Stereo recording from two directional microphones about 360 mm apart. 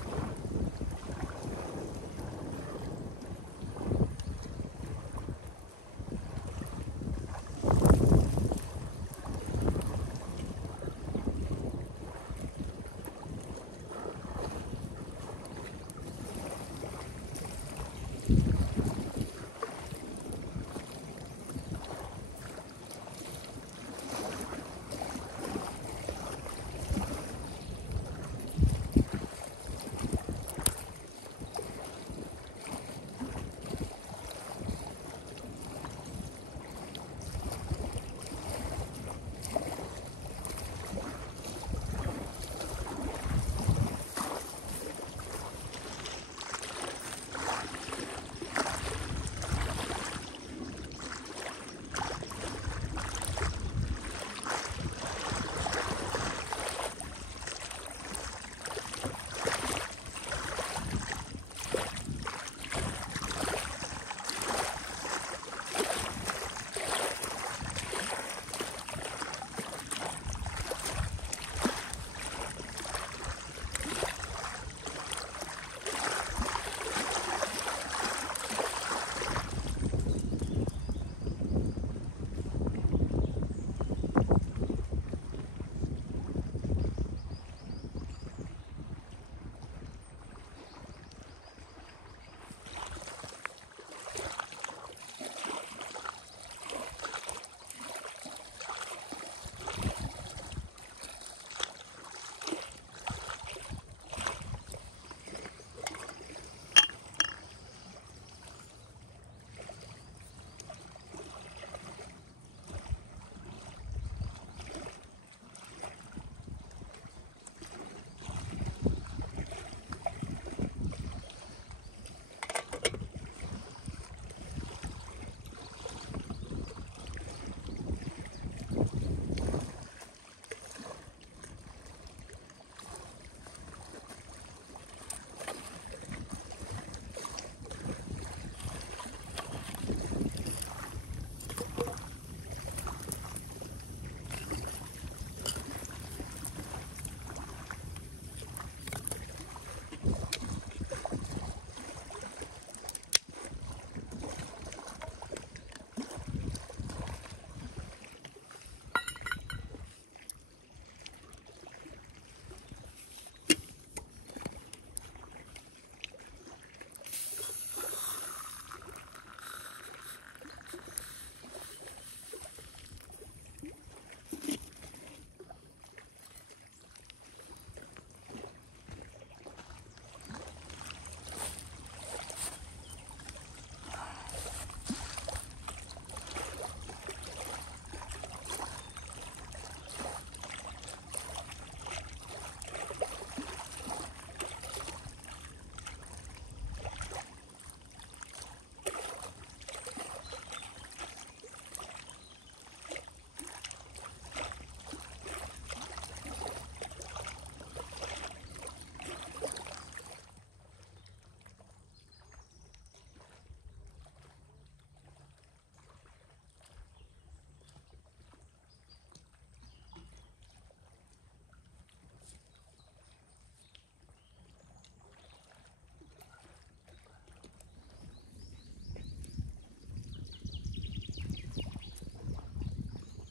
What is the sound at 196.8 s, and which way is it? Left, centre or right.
Boat, centre.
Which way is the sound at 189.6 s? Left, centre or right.
Centre.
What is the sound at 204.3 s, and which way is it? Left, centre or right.
Boat, centre.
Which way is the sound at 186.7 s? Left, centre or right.
Centre.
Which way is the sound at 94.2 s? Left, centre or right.
Centre.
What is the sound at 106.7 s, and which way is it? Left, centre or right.
Stir, centre.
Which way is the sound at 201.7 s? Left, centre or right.
Centre.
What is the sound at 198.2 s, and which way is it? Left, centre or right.
Boat, centre.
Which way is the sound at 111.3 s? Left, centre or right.
Centre.